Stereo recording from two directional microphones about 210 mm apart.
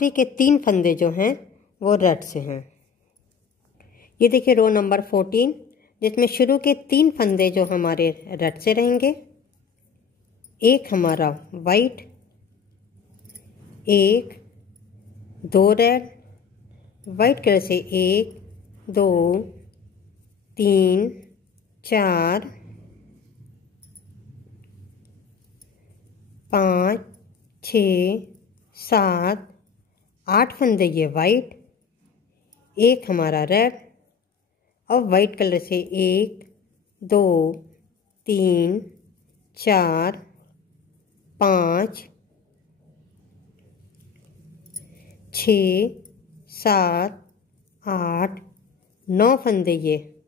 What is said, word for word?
के तीन फंदे जो हैं वो रेड से हैं। ये देखिए रो नंबर फोर्टीन, जिसमें शुरू के तीन फंदे जो हमारे रेड से रहेंगे, एक हमारा वाइट, एक दो रेड, वाइट कलर से एक दो तीन चार पाँच छ सात आठ फंदे ये वाइट, एक हमारा रेड और वाइट कलर से एक दो तीन चार पाँच छ सात आठ नौ फंदे ये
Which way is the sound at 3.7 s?
45° left (ahead or behind).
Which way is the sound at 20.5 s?
45° left (ahead or behind).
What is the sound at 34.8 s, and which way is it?
A woman's voice, 45° left (ahead or behind).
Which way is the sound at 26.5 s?
45° left (ahead or behind).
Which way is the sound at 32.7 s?
50° left (ahead or behind).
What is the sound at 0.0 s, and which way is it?
A woman's voice, 40° left (ahead or behind).